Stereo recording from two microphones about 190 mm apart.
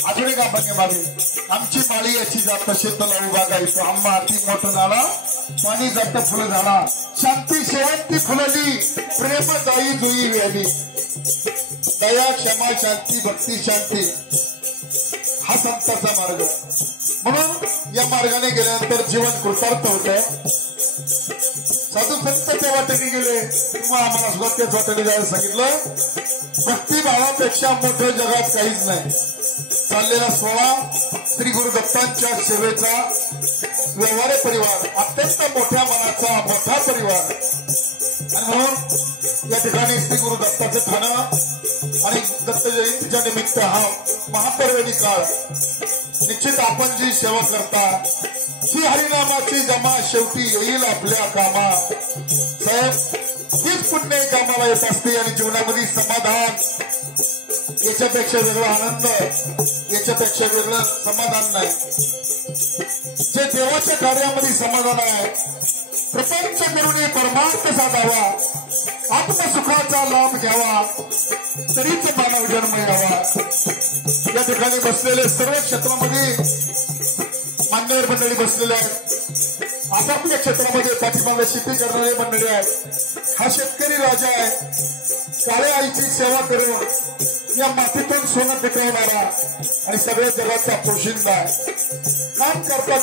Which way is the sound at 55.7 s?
30° right (ahead or behind).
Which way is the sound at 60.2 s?
30° right (ahead or behind).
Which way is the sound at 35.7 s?
30° right (ahead or behind).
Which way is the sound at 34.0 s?
25° right (ahead or behind).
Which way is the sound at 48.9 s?
30° right (ahead or behind).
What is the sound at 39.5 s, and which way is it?
Music, 30° right (ahead or behind).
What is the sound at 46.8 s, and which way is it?
Music, 30° right (ahead or behind).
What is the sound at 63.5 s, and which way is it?
Music, 30° right (ahead or behind).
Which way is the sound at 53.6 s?
30° right (ahead or behind).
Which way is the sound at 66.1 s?
30° right (ahead or behind).